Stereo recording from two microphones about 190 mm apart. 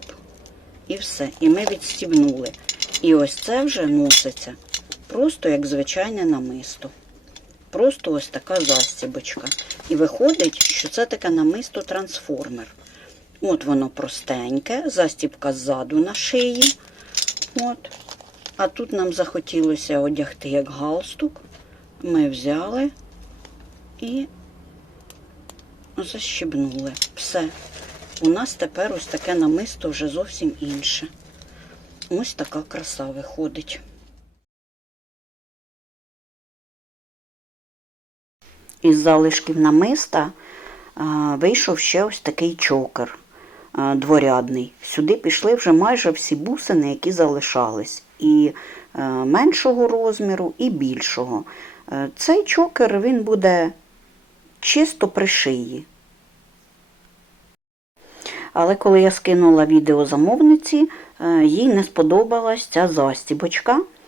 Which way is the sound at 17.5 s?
10° right (ahead or behind).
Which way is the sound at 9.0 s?
Centre (ahead or behind).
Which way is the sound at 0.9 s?
Centre (ahead or behind).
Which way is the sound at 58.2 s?
10° right (ahead or behind).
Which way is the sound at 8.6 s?
25° right (ahead or behind).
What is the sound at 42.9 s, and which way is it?
Speech, 10° right (ahead or behind).